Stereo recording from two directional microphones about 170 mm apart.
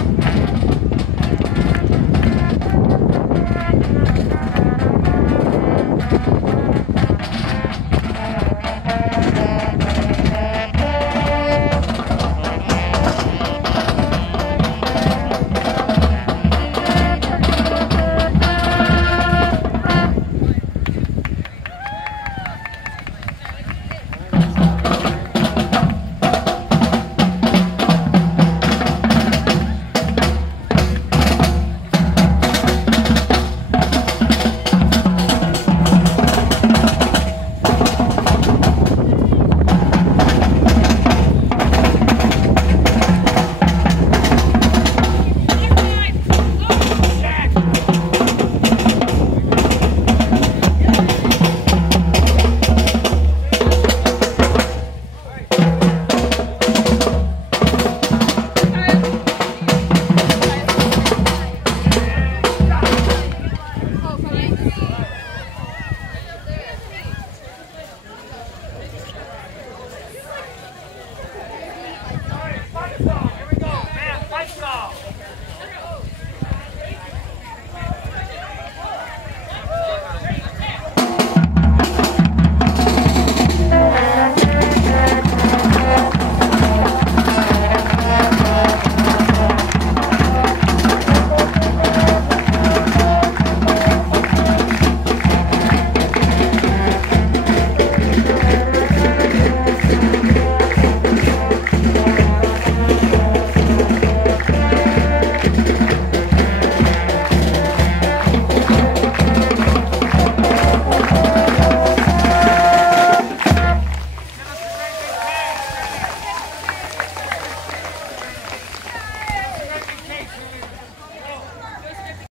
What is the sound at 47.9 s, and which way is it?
Drum, 45° right (ahead or behind).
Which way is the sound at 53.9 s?
25° right (ahead or behind).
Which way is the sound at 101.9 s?
55° left (ahead or behind).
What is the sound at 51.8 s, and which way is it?
Music, 55° right (ahead or behind).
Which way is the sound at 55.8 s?
Centre (ahead or behind).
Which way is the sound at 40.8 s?
5° right (ahead or behind).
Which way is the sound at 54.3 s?
10° right (ahead or behind).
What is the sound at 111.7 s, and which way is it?
Music, 20° left (ahead or behind).